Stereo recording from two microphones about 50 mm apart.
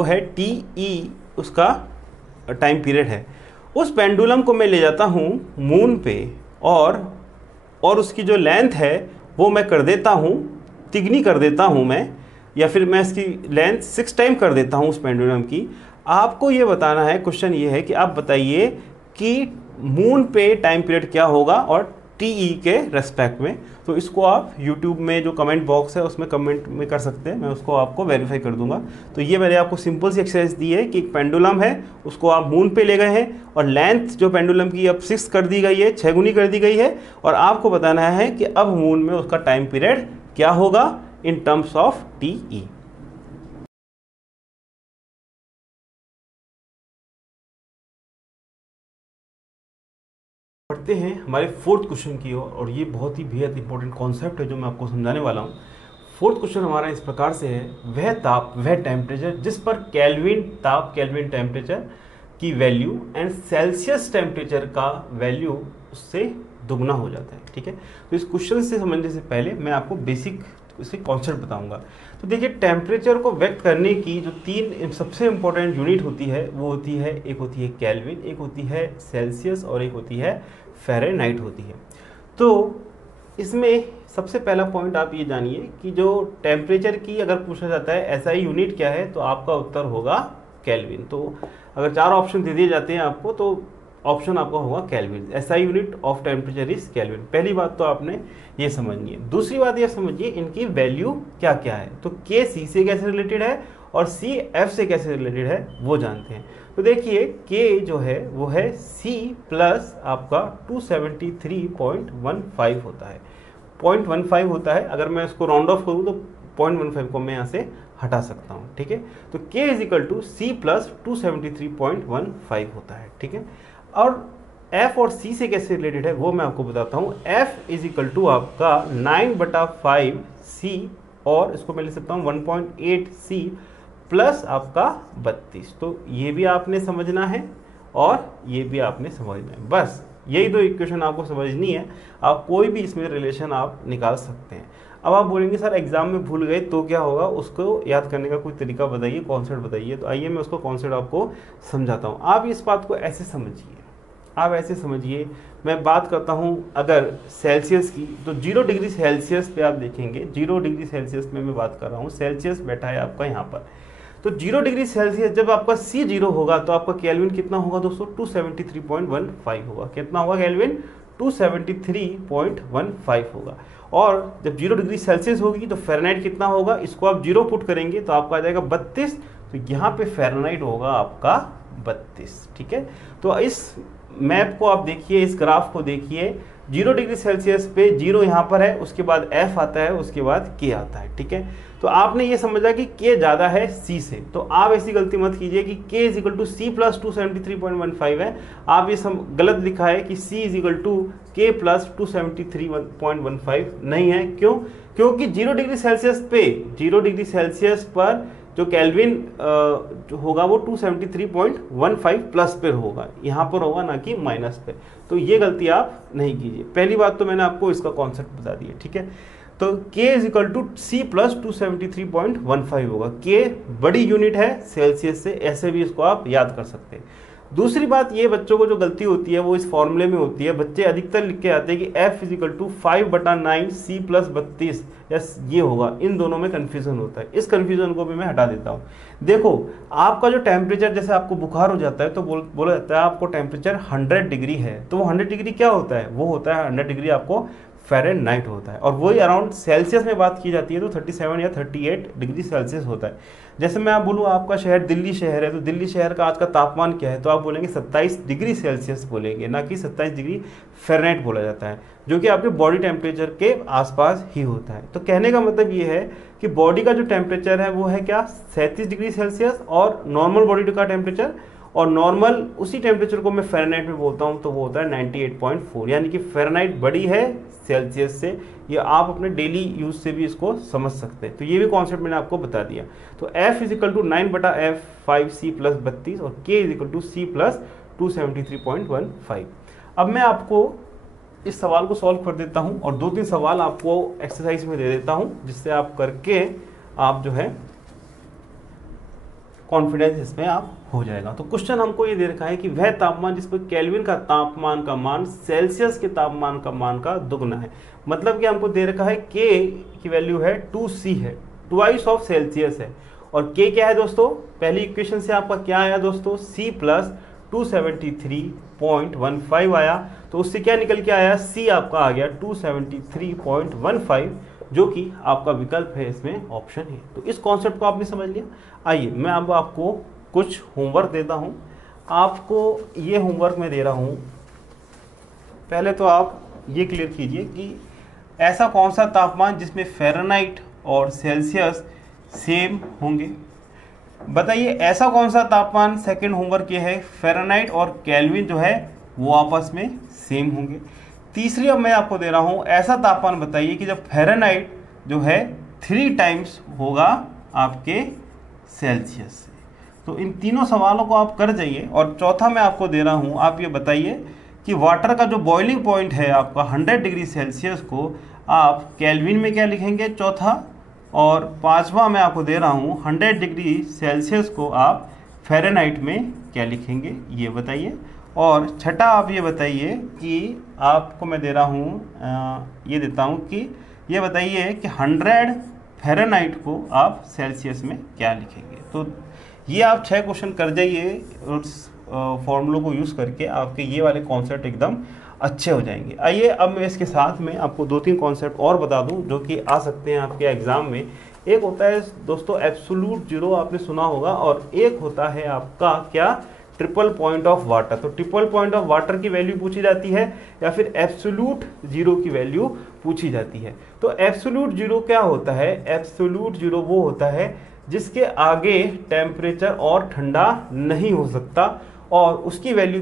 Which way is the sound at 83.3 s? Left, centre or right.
Right.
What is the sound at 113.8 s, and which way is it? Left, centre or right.
A man's voice, right.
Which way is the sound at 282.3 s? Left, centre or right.
Right.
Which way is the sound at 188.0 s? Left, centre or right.
Right.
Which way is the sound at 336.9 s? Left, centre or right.
Right.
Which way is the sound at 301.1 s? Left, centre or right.
Centre.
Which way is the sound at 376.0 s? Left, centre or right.
Centre.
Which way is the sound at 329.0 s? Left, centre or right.
Right.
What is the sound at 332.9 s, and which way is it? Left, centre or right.
A man's voice, right.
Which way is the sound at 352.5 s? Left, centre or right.
Centre.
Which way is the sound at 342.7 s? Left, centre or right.
Centre.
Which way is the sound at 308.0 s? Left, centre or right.
Right.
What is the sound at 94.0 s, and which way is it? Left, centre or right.
A man's voice, right.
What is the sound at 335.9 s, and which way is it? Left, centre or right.
Speech, centre.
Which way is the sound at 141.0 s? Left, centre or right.
Right.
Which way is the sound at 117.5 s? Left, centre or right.
Right.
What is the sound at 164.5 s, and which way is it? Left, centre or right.
A man's voice, centre.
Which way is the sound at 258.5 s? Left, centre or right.
Centre.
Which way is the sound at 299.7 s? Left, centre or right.
Right.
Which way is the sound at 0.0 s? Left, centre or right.
Centre.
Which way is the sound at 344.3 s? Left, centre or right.
Centre.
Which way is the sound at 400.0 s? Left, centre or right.
Right.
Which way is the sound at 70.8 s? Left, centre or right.
Centre.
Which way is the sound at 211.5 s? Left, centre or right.
Right.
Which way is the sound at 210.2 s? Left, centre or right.
Right.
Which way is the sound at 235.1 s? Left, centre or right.
Right.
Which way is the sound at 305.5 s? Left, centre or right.
Right.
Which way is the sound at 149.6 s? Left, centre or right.
Right.